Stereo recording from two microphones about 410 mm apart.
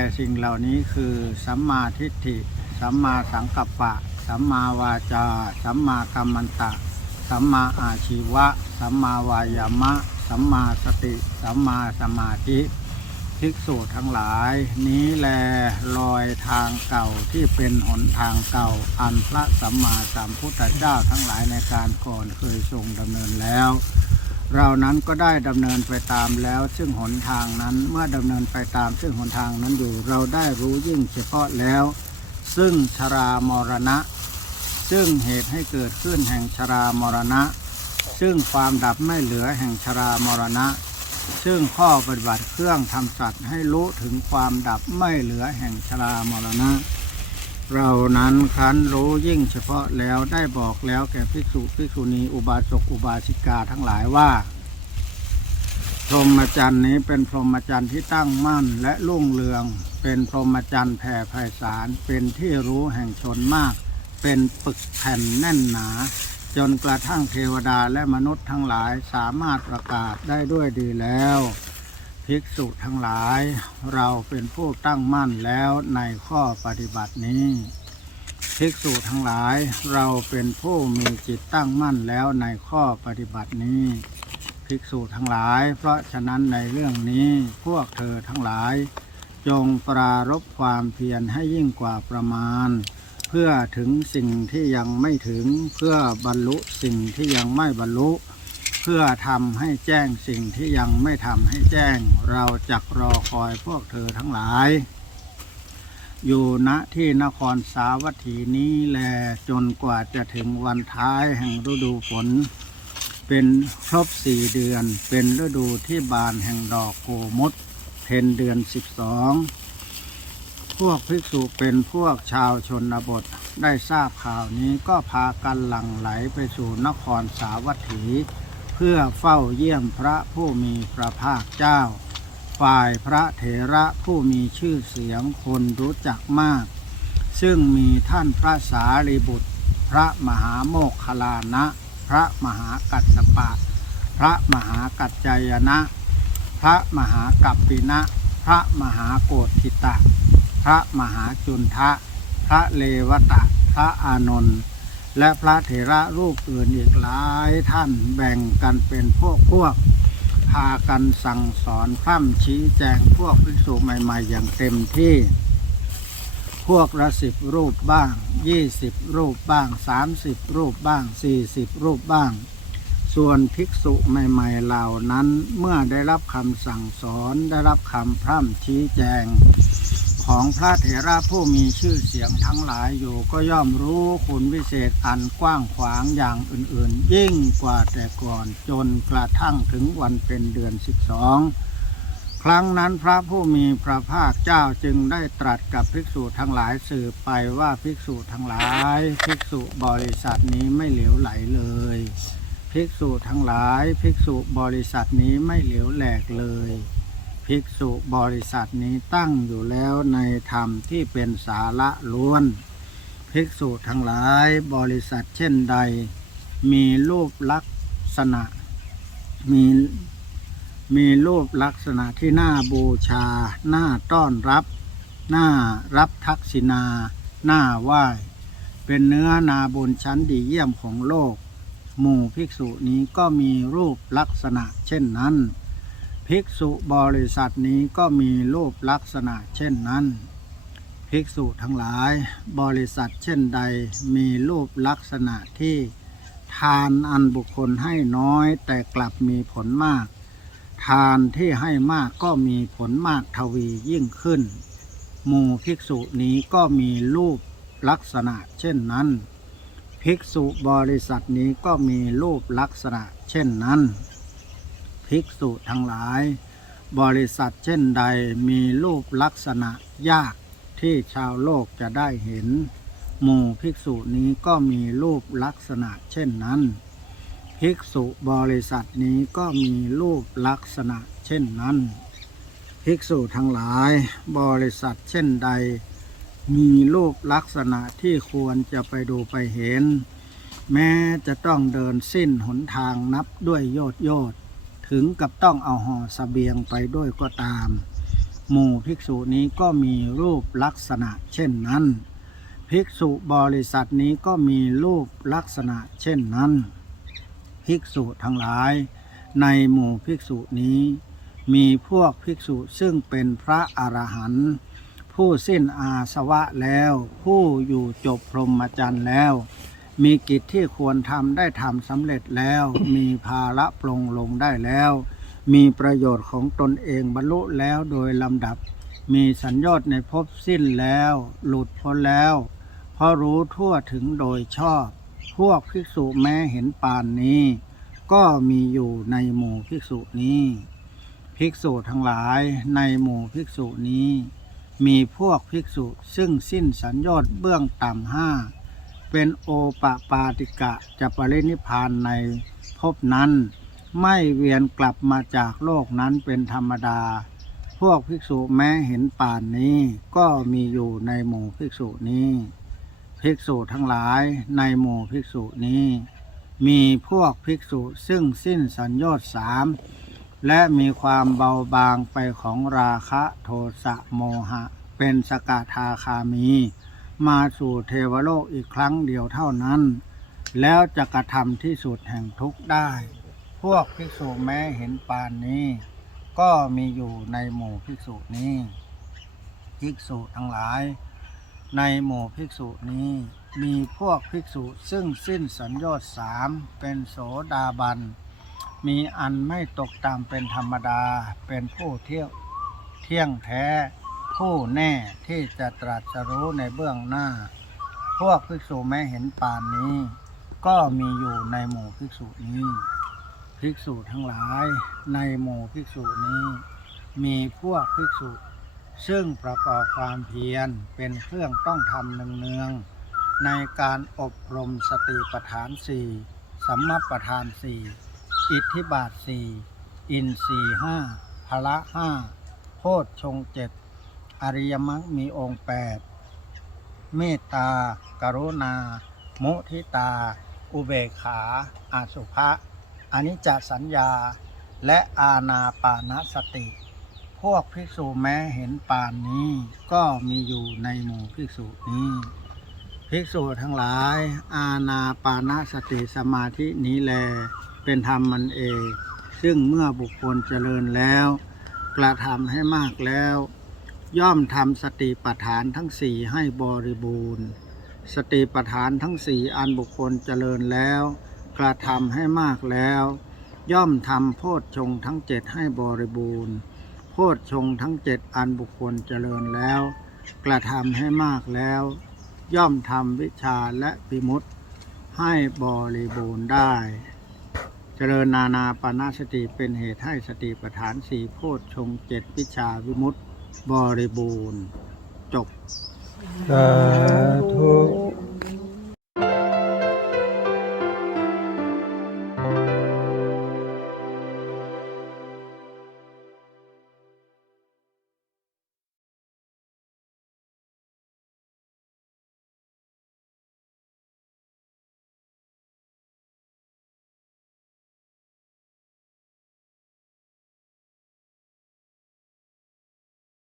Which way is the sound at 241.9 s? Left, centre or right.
Centre.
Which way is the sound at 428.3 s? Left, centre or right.
Centre.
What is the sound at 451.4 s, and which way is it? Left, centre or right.
Speech, centre.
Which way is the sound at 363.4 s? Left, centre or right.
Left.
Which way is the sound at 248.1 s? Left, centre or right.
Left.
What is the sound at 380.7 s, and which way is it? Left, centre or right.
Speech, centre.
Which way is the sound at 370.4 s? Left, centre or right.
Centre.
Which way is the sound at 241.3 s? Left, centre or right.
Left.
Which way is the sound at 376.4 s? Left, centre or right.
Centre.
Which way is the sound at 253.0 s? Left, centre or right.
Centre.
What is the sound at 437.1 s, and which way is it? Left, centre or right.
Speech, centre.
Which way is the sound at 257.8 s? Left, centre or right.
Centre.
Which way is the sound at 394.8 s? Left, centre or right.
Centre.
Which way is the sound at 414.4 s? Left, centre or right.
Centre.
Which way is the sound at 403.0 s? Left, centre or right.
Centre.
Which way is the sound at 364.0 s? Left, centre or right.
Centre.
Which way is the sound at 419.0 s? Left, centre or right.
Centre.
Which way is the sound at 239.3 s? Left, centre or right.
Centre.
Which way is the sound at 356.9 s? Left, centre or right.
Left.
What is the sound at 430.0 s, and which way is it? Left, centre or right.
Speech, centre.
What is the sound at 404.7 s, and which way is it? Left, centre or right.
Speech, centre.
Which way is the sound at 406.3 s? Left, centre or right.
Centre.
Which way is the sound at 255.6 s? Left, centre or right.
Centre.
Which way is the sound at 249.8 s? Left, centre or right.
Centre.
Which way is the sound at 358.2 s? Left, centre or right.
Centre.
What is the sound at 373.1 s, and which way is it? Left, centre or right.
Speech, left.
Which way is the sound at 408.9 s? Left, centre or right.
Centre.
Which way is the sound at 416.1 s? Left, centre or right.
Centre.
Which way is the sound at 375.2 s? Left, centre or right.
Centre.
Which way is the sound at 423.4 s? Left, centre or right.
Centre.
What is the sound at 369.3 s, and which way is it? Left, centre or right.
Speech, left.